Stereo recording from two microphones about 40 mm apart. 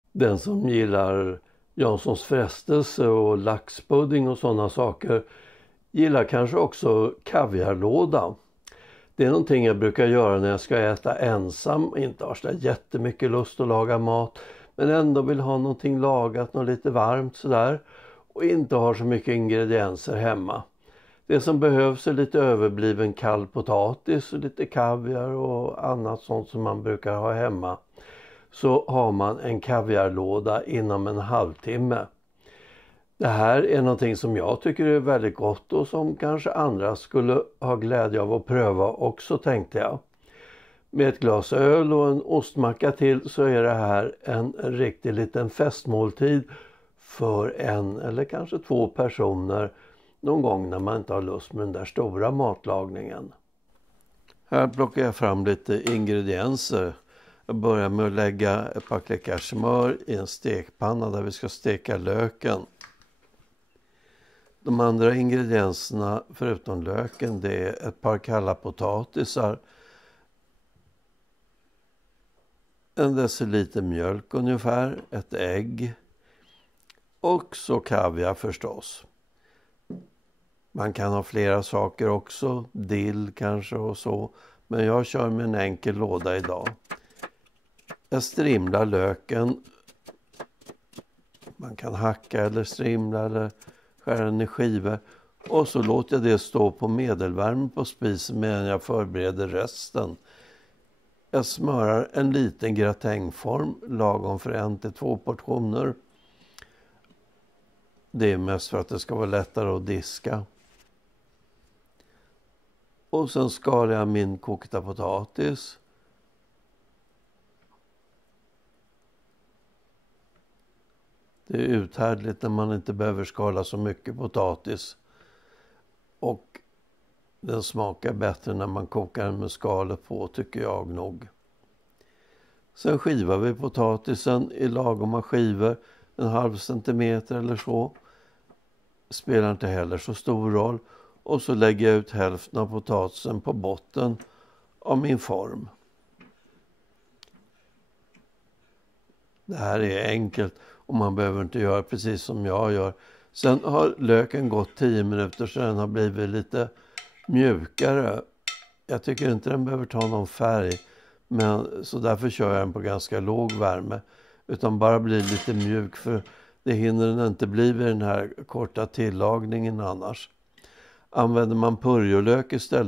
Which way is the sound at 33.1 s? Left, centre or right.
Left.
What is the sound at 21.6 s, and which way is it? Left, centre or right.
Speech, left.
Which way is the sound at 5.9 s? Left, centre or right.
Left.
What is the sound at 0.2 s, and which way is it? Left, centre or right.
Speech, left.